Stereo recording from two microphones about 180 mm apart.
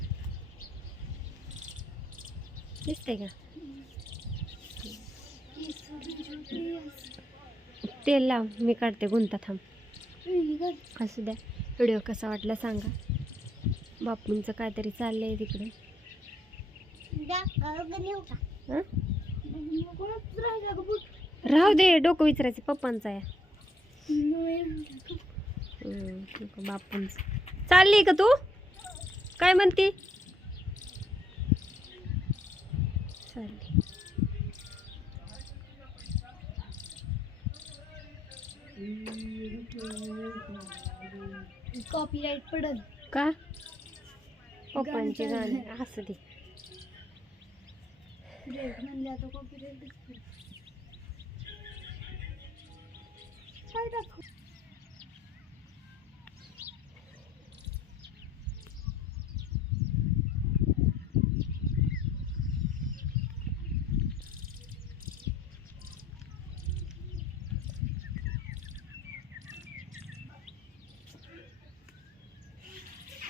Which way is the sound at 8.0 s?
5° right (ahead or behind).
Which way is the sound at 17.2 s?
35° right (ahead or behind).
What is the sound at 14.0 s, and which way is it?
Speech, 10° right (ahead or behind).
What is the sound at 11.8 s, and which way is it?
A woman's voice, 5° right (ahead or behind).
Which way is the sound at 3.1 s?
5° right (ahead or behind).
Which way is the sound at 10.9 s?
15° right (ahead or behind).